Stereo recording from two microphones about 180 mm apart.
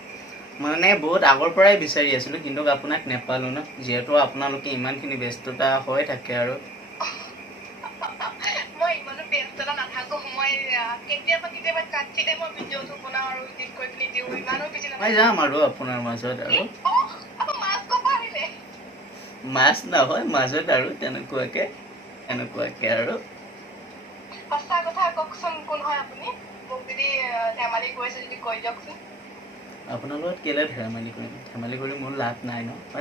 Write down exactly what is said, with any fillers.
মানে বহুত আগৰ পৰাই বিচাৰি আছিলো কিন্তু আপোনাক নেপালো ন যেহেতু আপোনালোকে ইমানখিনি ব্যস্ততা হৈ থাকে আৰু মই ইমানো ব্যস্ততা নাথাকো মই কেতিয়াবা কেতিয়াবা কাটছিতে মই ভিডিঅ'টো বনাও আৰু এডিট কৰি পিনি দিও ইমানো বিজি নাথাকো মই যাম আৰু আপোনাৰ মাজত আৰু মাছ কপাৰিলে মাছ নহয় মাজত আৰু তেনেকুৱাকে এনেকুৱাকে আৰু সঁচা কথা কওকচোন কোন হয় আপুনি মোক যদি ধেমালি কৰিছে যদি কৈ দিয়কচোন আপোনাৰ লগত কেলে ধেমালি কৰিম ধেমালি কৰি মোৰ লাভ নাই ন মই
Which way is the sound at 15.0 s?
25° left (ahead or behind).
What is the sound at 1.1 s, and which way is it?
A man's voice, 25° left (ahead or behind).